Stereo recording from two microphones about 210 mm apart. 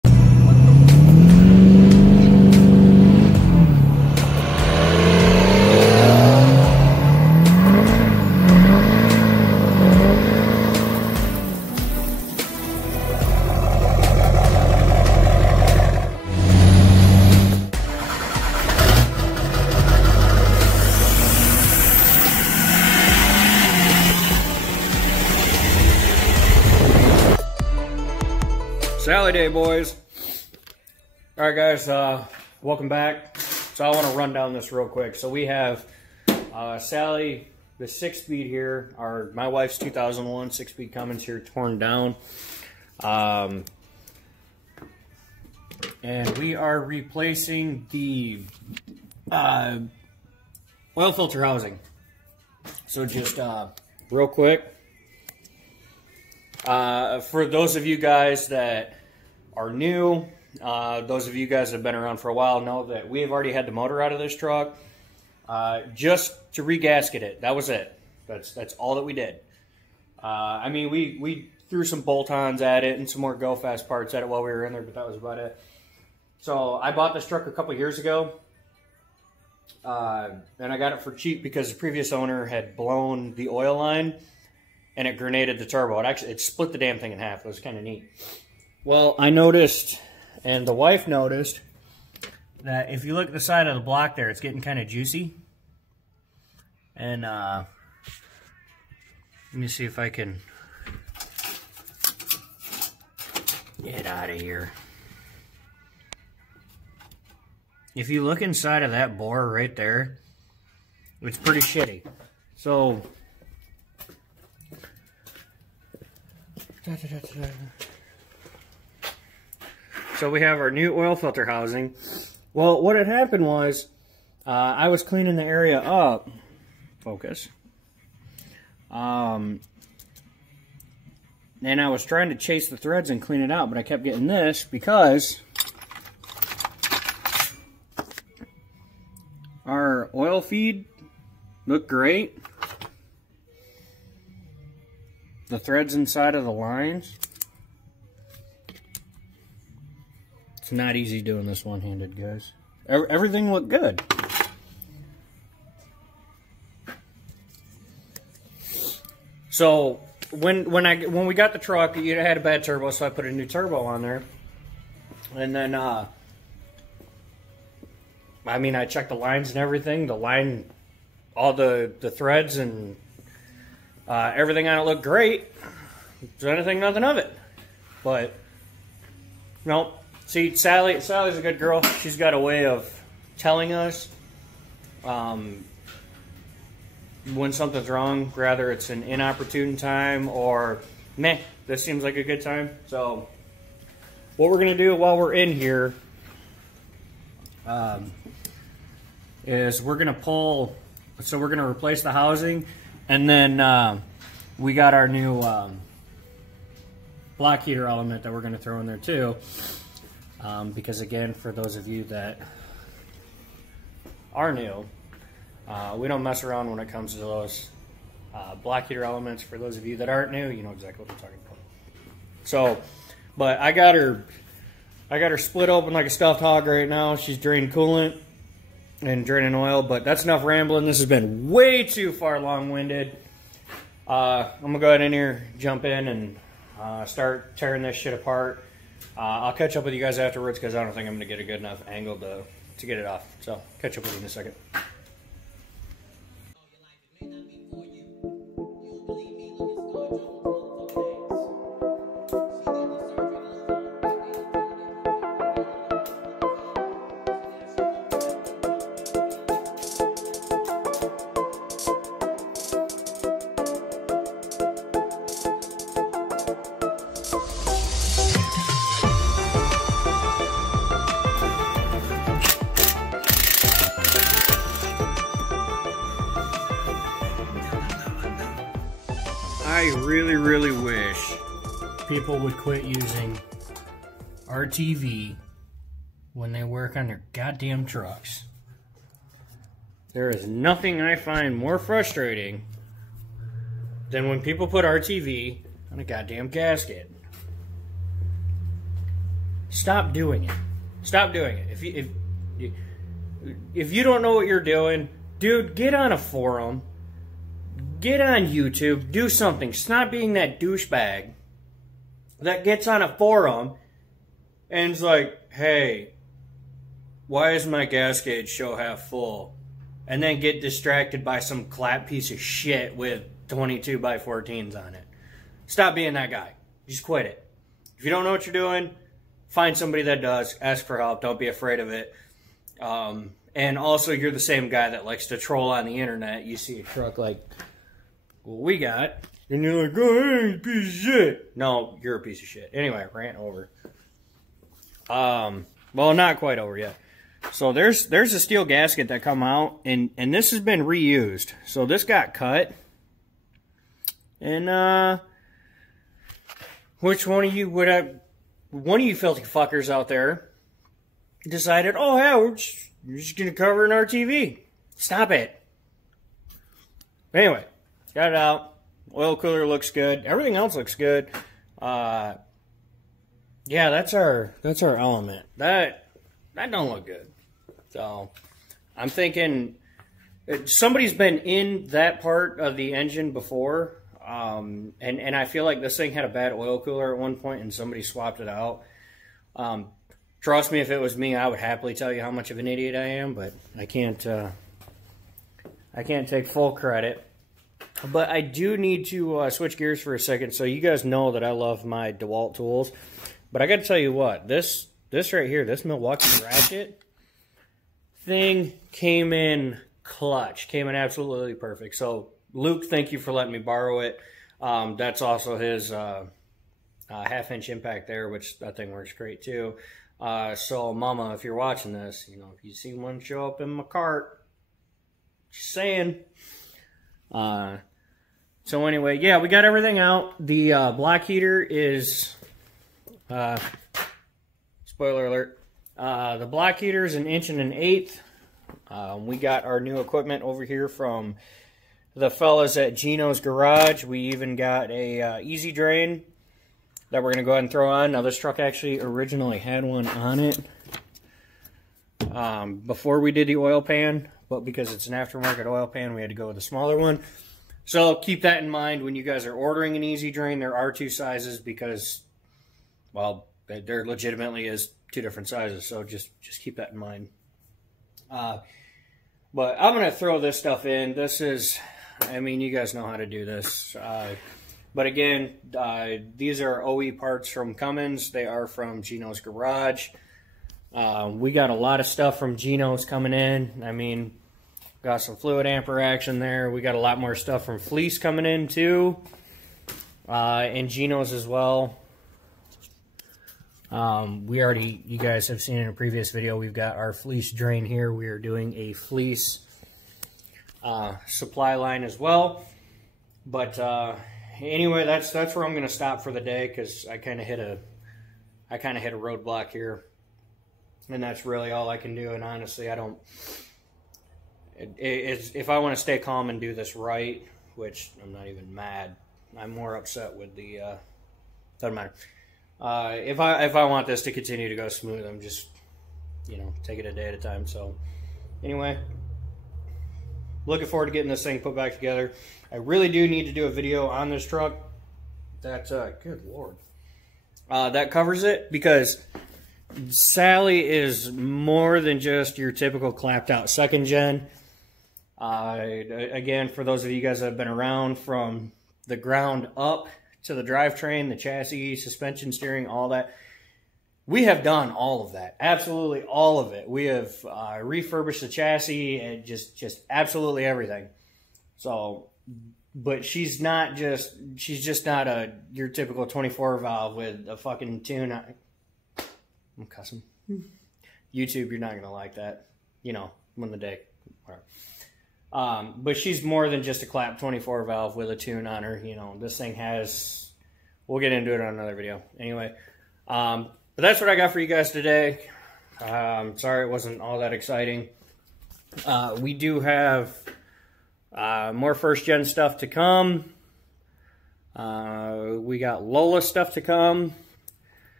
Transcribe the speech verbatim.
Sally day, boys. All right, guys, uh, welcome back. So I want to run down this real quick. So we have uh, Sally, the six-speed here, our my wife's two thousand one six-speed Cummins here, torn down. Um, and we are replacing the uh, oil filter housing. So just uh, real quick. Uh, for those of you guys that are new, uh, those of you guys that have been around for a while know that we have already had the motor out of this truck uh, just to regasket it. That was it. That's that's all that we did. Uh, I mean, we, we threw some bolt-ons at it and some more go-fast parts at it while we were in there, but that was about it. So I bought this truck a couple years ago, uh, and I got it for cheap because the previous owner had blown the oil line and it grenaded the turbo. It actually, it split the damn thing in half. It was kind of neat. Well, I noticed, and the wife noticed, that if you look at the side of the block there, it's getting kind of juicy. And, uh, let me see if I can get out of here. If you look inside of that bore right there, it's pretty shitty. So, Da, da, da, da. So we have our new oil filter housing. Well, what had happened was uh, I was cleaning the area up. Focus. Um, and I was trying to chase the threads and clean it out, but I kept getting this because our oil feed looked great. The threads inside of the lines. It's not easy doing this one-handed, guys. Everything looked good. So when when I when we got the truck, it had a bad turbo, so I put a new turbo on there. And then, uh, I mean, I checked the lines and everything. The line all the, the threads and uh, everything on it looked great. So I didn't think nothing of it. But, no. See, Sally, Sally's a good girl. She's got a way of telling us um, when something's wrong, whether it's an inopportune time or, meh, this seems like a good time. So, what we're going to do while we're in here um, is we're going to pull, so we're going to replace the housing, and then uh, we got our new um, block heater element that we're going to throw in there too. Um, because again, for those of you that are new, uh, we don't mess around when it comes to those uh, block heater elements. For those of you that aren't new, you know exactly what I'm talking about. So, but I got her, I got her split open like a stuffed hog right now. She's draining coolant and draining oil, but that's enough rambling. This has been way too far long-winded. Uh, I'm gonna go ahead in here, jump in, and uh, start tearing this shit apart. Uh, I'll catch up with you guys afterwards because I don't think I'm going to get a good enough angle to, to get it off. So, catch up with you in a second. I really, really wish people would quit using R T V when they work on their goddamn trucks. There is nothing I find more frustrating than when people put R T V on a goddamn gasket. Stop doing it. Stop doing it. If you, if, if you don't know what you're doing, dude, get on a forum. Get on YouTube, do something. Stop being that douchebag that gets on a forum And it's like, hey, why is my gas gauge show half full? And then get distracted by some clap piece of shit with twenty-two by fourteens on it. Stop being that guy. Just quit it. If you don't know what you're doing, find somebody that does. Ask for help. Don't be afraid of it. Um, and also, you're the same guy that likes to troll on the internet. You see a truck like what we got, and you're like, oh, hey, piece of shit. No, you're a piece of shit. Anyway, rant over. Um, well, not quite over yet. So there's there's a steel gasket that come out, and, and this has been reused. So this got cut. And, uh, which one of you would have, one of you filthy fuckers out there decided, oh, yeah, we're just, we're just going to cover an R T V. Stop it. Anyway, got it out. Oil cooler looks good. Everything else looks good. Uh, yeah, that's our, that's our element. That, that don't look good. So, I'm thinking somebody's been in that part of the engine before, um, and, and I feel like this thing had a bad oil cooler at one point, and somebody swapped it out. Um, trust me, if it was me, I would happily tell you how much of an idiot I am, but I can't, uh, I can't take full credit. But I do need to uh, switch gears for a second, so you guys know that I love my DeWalt tools. But I got to tell you what, this, this right here, this Milwaukee ratchet thing came in clutch, came in absolutely perfect. So Luke, thank you for letting me borrow it. Um, that's also his uh, uh, half inch impact there, which that thing works great too. Uh, so Mama, if you're watching this, you know, if you see one show up in my cart, just saying. Uh, so anyway, yeah, we got everything out. The uh, block heater is, uh, spoiler alert, Uh, the block heater is an inch and an eighth. Um, we got our new equipment over here from the fellas at Gino's Garage. We even got a uh, easy drain that we're going to go ahead and throw on. Now, this truck actually originally had one on it um, before we did the oil pan, but because it's an aftermarket oil pan, we had to go with a smaller one. So keep that in mind when you guys are ordering an easy drain. There are two sizes because, well, there legitimately is two different sizes, so just just keep that in mind. Uh, but I'm gonna throw this stuff in. This is, I mean, you guys know how to do this. Uh, but again, uh, these are O E parts from Cummins. They are from Gino's Garage. Uh, we got a lot of stuff from Gino's coming in. I mean, got some fluid amper action there. We got a lot more stuff from Fleece coming in too, uh, and Gino's as well. Um, we already, you guys have seen in a previous video, we've got our Fleece drain here. We are doing a Fleece uh, supply line as well. But uh, anyway, that's that's where I'm going to stop for the day because I kind of hit a, I kind of hit a roadblock here, and that's really all I can do. And honestly, I don't. It, it's, if I want to stay calm and do this right, which I'm not even mad, I'm more upset with the. Uh, doesn't matter. Uh, if I if I want this to continue to go smooth, I'm just, you know, take it a day at a time. So, anyway, looking forward to getting this thing put back together. I really do need to do a video on this truck. That, uh, good Lord, uh, that covers it because Sally is more than just your typical clapped out second gen. Uh, again, for those of you guys that have been around, from the ground up to the drivetrain, the chassis, suspension, steering, all that. We have done all of that. Absolutely all of it. We have uh, refurbished the chassis and just, just absolutely everything. So, but she's not just, she's just not a, your typical twenty-four valve with a fucking tune. I'm cussing. YouTube, you're not going to like that. You know, when the day, Um, but she's more than just a clap twenty-four valve with a tune on her. You know, this thing has, we'll get into it on another video. Anyway, um, but that's what I got for you guys today. Um, sorry it wasn't all that exciting. Uh, we do have uh, more first-gen stuff to come. Uh, we got Lola stuff to come.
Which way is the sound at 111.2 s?
15° right (ahead or behind).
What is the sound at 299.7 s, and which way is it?
A man's voice, 5° left (ahead or behind).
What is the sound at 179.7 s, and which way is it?
Speech, centre (ahead or behind).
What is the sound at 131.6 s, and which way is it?
Speech, 5° right (ahead or behind).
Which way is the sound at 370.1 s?
25° left (ahead or behind).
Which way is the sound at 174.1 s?
Centre (ahead or behind).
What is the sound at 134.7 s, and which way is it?
Speech, 15° left (ahead or behind).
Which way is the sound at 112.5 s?
50° right (ahead or behind).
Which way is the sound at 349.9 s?
Centre (ahead or behind).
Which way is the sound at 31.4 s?
10° left (ahead or behind).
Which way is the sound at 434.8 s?
5° left (ahead or behind).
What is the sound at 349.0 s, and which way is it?
Speech, 10° left (ahead or behind).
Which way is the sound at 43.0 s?
10° left (ahead or behind).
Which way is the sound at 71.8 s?
Centre (ahead or behind).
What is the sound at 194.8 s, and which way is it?
Speech, 10° left (ahead or behind).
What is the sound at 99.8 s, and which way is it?
Speech, 5° right (ahead or behind).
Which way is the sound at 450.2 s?
20° left (ahead or behind).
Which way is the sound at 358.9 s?
Centre (ahead or behind).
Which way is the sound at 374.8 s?
40° left (ahead or behind).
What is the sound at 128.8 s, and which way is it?
Speech, 10° right (ahead or behind).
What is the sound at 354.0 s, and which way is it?
Speech, 20° left (ahead or behind).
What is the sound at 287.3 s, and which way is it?
A man's voice, centre (ahead or behind).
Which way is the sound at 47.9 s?
20° right (ahead or behind).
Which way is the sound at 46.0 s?
15° right (ahead or behind).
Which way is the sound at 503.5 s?
5° right (ahead or behind).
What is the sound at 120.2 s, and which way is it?
Speech, 5° right (ahead or behind).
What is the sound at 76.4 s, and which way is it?
Speech, 5° right (ahead or behind).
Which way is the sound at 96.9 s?
10° right (ahead or behind).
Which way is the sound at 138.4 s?
5° left (ahead or behind).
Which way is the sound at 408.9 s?
Centre (ahead or behind).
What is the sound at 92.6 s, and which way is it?
Speech, 10° right (ahead or behind).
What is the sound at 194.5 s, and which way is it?
Speech, 30° left (ahead or behind).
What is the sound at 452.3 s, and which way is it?
Speech, centre (ahead or behind).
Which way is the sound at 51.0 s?
20° right (ahead or behind).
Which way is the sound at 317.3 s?
Centre (ahead or behind).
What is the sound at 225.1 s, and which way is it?
Speech, 10° left (ahead or behind).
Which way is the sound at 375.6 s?
10° left (ahead or behind).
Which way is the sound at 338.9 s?
30° right (ahead or behind).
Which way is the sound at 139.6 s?
10° left (ahead or behind).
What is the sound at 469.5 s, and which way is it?
Speech, 10° left (ahead or behind).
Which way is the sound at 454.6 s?
5° left (ahead or behind).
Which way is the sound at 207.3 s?
25° right (ahead or behind).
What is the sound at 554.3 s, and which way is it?
Speech, centre (ahead or behind).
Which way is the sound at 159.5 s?
Centre (ahead or behind).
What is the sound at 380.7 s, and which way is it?
Speech, 5° left (ahead or behind).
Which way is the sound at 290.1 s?
15° right (ahead or behind).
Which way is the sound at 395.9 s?
10° right (ahead or behind).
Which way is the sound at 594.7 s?
Centre (ahead or behind).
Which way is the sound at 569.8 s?
Centre (ahead or behind).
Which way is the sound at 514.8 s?
Centre (ahead or behind).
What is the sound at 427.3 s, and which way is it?
Speech, 25° right (ahead or behind).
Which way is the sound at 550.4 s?
Centre (ahead or behind).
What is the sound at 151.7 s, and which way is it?
Speech, 25° left (ahead or behind).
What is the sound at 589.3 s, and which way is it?
Speech, centre (ahead or behind).